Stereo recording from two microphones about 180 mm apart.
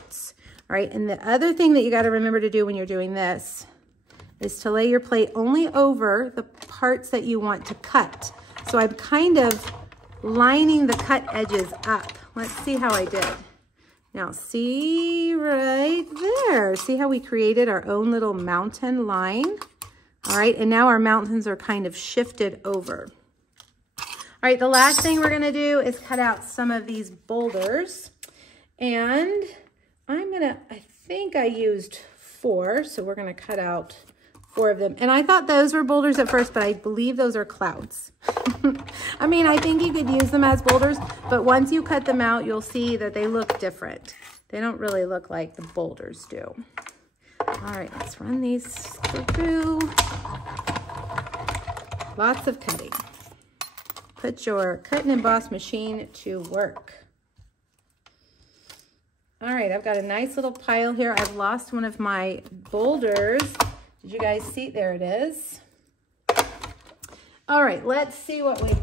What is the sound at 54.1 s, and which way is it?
Speech, 10° right (ahead or behind).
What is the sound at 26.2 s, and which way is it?
A woman's voice, 15° left (ahead or behind).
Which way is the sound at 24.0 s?
5° right (ahead or behind).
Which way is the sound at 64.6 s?
55° right (ahead or behind).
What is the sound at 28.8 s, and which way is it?
A woman's voice, 40° right (ahead or behind).